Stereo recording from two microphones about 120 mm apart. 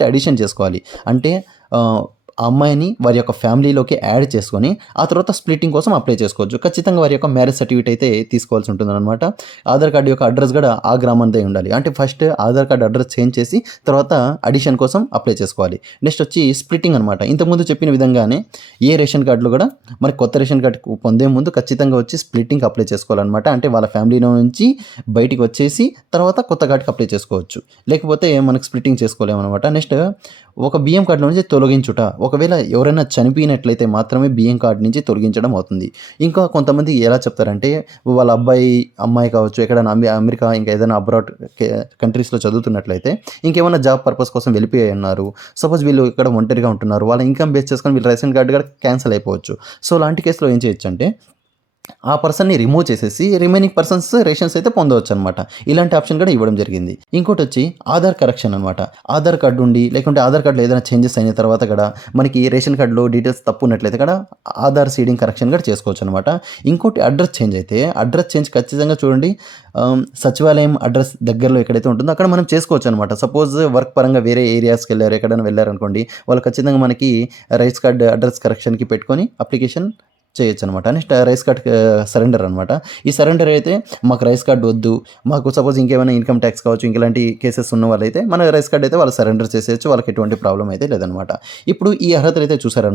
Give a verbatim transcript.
Addition చేసుకోవాలి. అంటే ఆ అమ్మాయిని వారి యొక్క ఫ్యామిలీలోకి యాడ్ చేసుకొని ఆ తర్వాత స్ప్లిట్టింగ్ కోసం అప్లై చేసుకోవచ్చు. ఖచ్చితంగా వారి యొక్క మ్యారేజ్ సర్టిఫికేట్ అయితే తీసుకోవాల్సి ఉంటుంది అనమాట. ఆధార్ కార్డు యొక్క అడ్రస్ కూడా ఆ గ్రామంతో ఉండాలి. అంటే first Aadhaar card address change చేసి తర్వాత అడిషన్ కోసం అప్లై చేసుకోవాలి. నెక్స్ట్ వచ్చి స్ప్లిట్టింగ్ అనమాట. ఇంతకుముందు చెప్పిన విధంగానే ఏ రేషన్ కార్డులో కూడా మరి కొత్త రేషన్ కార్డు పొందే ముందు ఖచ్చితంగా వచ్చి స్ప్లిట్టింగ్ అప్లై చేసుకోవాలన్నమాట. అంటే వాళ్ళ ఫ్యామిలీలో నుంచి బయటికి వచ్చేసి తర్వాత కొత్త కార్డుకి అప్లై చేసుకోవచ్చు, లేకపోతే మనకు స్ప్లిట్టింగ్ చేసుకోలేము అనమాట. నెక్స్ట్ ఒక బియ్యం కార్డులో నుంచి తొలగించుట. ఒకవేళ ఎవరైనా చనిపోయినట్లయితే మాత్రమే బియ్యం కార్డు నుంచి తొలగించడం అవుతుంది. ఇంకా కొంతమంది ఎలా చెప్తారంటే వాళ్ళ అబ్బాయి అమ్మాయి కావచ్చు ఎక్కడైనా అమెరికా ఇంకా ఏదైనా అబ్రాడ్ కంట్రీస్లో చదువుతున్నట్లయితే ఇంకేమైనా జాబ్ పర్పస్ కోసం వెళ్ళిపోయి ఉన్నారు. సపోజ్ వీళ్ళు ఇక్కడ ఒంటరిగా ఉంటున్నారు, వాళ్ళ ఇన్కమ్ బేస్ చేసుకొని వీళ్ళ రేషన్ కార్డు కూడా క్యాన్సిల్ అయిపోవచ్చు. సో అలాంటి కేసులో ఏం చేయొచ్చు అంటే ఆ పర్సన్ని రిమూవ్ చేసేసి రిమైనింగ్ పర్సన్స్ రేషన్స్ అయితే పొందవచ్చు అనమాట. ఇలాంటి ఆప్షన్ కూడా ఇవ్వడం జరిగింది. ఇంకోటి వచ్చి ఆధార్ కరెక్షన్ అనమాట. ఆధార్ కార్డు ఉండి లేకుంటే ఆధార్ కార్డులో ఏదైనా చేంజెస్ అయిన తర్వాత కూడా మనకి రేషన్ కార్డులో డీటెయిల్స్ తప్పు ఉన్నట్లయితే కూడా ఆధార్ సీడింగ్ కరెక్షన్ కూడా చేసుకోవచ్చు అనమాట. ఇంకోటి అడ్రస్ చేంజ్ అయితే అడ్రస్ చేంజ్ ఖచ్చితంగా చూడండి సచివాలయం అడ్రస్ దగ్గరలో ఎక్కడైతే ఉంటుందో అక్కడ మనం చేసుకోవచ్చు అనమాట. సపోజ్ వర్క్ పరంగా వేరే ఏరియాస్కి వెళ్ళారు, ఎక్కడైనా వెళ్ళారనుకోండి, వాళ్ళు ఖచ్చితంగా మనకి రైస్ కార్డు అడ్రస్ కరెక్షన్కి పెట్టుకొని అప్లికేషన్ చేయొచ్చు అనమాట. నెక్స్ట్ రైస్ కార్డ్ సరెండర్ అనమాట. ఈ సరెండర్ అయితే మాకు రైస్ కార్డు వద్దు, మాకు సపోజ్ ఇంకేమైనా ఇన్కమ్ ట్యాక్స్ కావచ్చు ఇంకెలాంటి కేసెస్ ఉన్న వాళ్ళైతే మన రైస్ కార్డ్ అయితే వాళ్ళు సరెండర్ చేసేయచ్చు, వాళ్ళకి ఎటువంటి ప్రాబ్లం అయితే లేదనమాట. ఇప్పుడు ఈ అర్హతలు అయితే చూసారనమాట.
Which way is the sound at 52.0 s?
30° right (ahead or behind).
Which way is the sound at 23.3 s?
30° right (ahead or behind).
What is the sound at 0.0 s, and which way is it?
Speech, 35° right (ahead or behind).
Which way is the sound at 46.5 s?
30° right (ahead or behind).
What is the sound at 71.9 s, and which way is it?
Speech, 25° right (ahead or behind).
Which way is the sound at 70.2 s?
40° right (ahead or behind).